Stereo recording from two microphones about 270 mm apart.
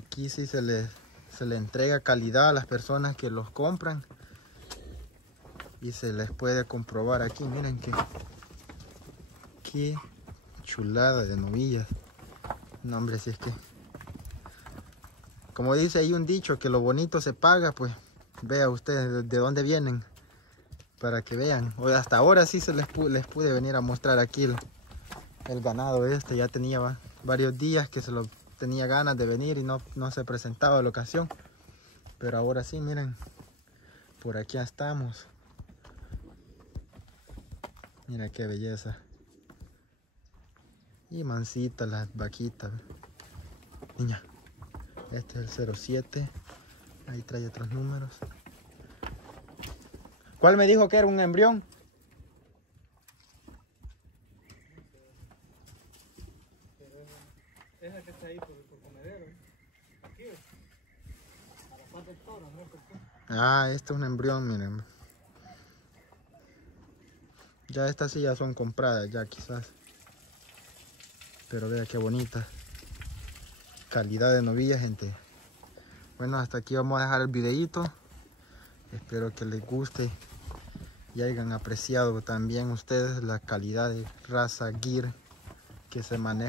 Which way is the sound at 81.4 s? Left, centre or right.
Centre.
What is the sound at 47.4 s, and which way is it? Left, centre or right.
Speech, centre.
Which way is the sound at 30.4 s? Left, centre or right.
Left.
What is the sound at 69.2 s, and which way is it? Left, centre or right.
Speech, left.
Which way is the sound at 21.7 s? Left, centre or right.
Left.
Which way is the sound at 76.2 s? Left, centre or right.
Centre.